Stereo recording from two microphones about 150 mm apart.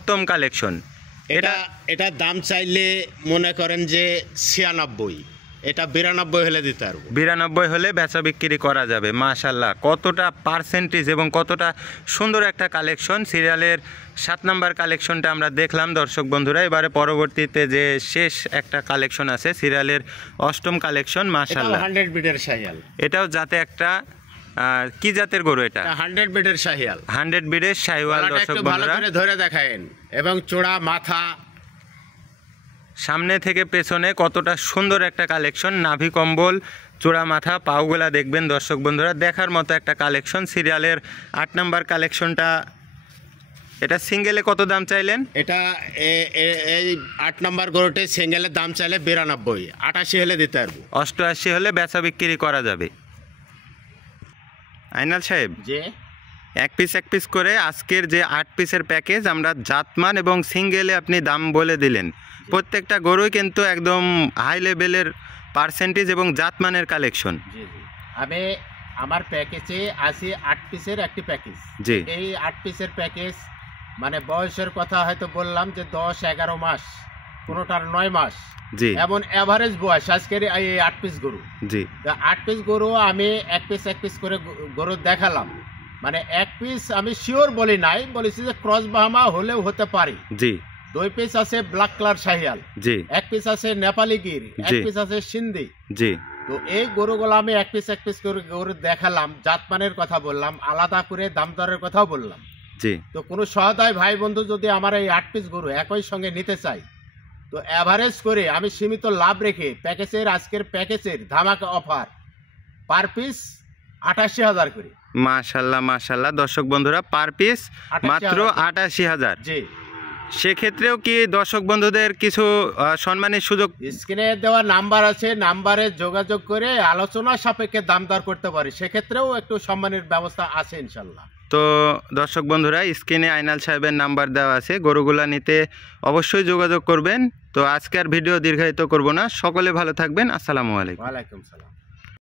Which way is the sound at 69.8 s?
35° right (ahead or behind).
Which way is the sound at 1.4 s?
65° right (ahead or behind).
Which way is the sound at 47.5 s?
60° right (ahead or behind).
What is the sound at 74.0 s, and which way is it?
A man's voice, 35° right (ahead or behind).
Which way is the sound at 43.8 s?
Centre (ahead or behind).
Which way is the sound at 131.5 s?
5° right (ahead or behind).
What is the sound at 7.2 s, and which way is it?
Speech, 10° right (ahead or behind).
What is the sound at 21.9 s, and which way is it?
Speech, 80° right.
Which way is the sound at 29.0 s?
45° right (ahead or behind).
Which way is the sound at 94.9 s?
35° right (ahead or behind).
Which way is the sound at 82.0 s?
35° right (ahead or behind).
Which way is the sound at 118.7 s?
5° right (ahead or behind).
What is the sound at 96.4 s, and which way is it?
Speech, 35° right (ahead or behind).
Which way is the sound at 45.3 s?
90° right.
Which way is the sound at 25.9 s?
45° right (ahead or behind).